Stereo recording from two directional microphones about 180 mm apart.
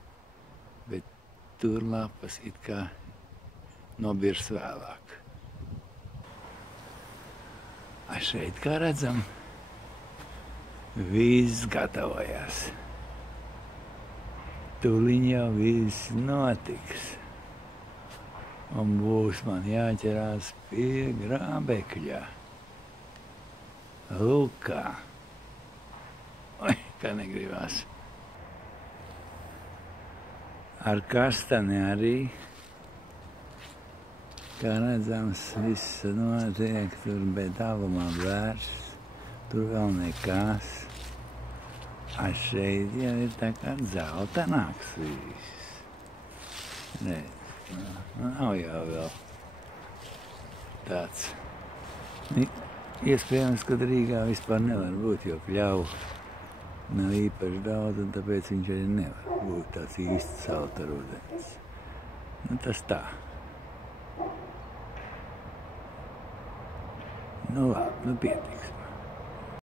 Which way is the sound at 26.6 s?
5° right (ahead or behind).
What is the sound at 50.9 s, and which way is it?
Speech, 5° right (ahead or behind).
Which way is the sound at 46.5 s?
Centre (ahead or behind).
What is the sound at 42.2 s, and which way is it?
Speech, 15° right (ahead or behind).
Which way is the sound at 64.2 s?
50° left (ahead or behind).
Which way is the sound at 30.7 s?
10° right (ahead or behind).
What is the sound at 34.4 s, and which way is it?
Speech, 10° right (ahead or behind).